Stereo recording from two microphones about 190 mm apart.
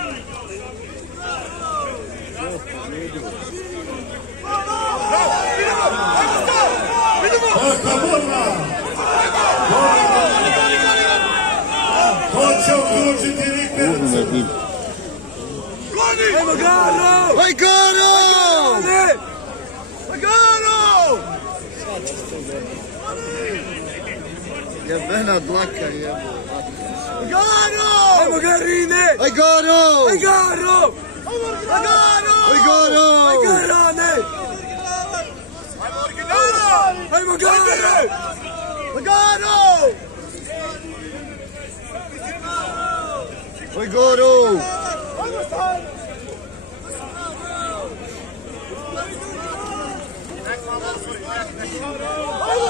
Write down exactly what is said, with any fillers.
Vai Magaro! Vai Garo! Vai Garo! يا بنا ضلكة يا Garo! Vai Magarine! Vai Garo! Vai Garo! Vai Garo! Vai Garo! Vai Garane! Vai Magaro! Vai Garo! Vai Garo!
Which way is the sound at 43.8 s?
75° right (ahead or behind).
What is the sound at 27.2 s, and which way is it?
Speech, 70° right (ahead or behind).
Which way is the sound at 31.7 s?
70° right (ahead or behind).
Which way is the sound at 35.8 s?
70° right (ahead or behind).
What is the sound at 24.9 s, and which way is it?
Speech, 65° right (ahead or behind).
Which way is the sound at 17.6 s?
70° right (ahead or behind).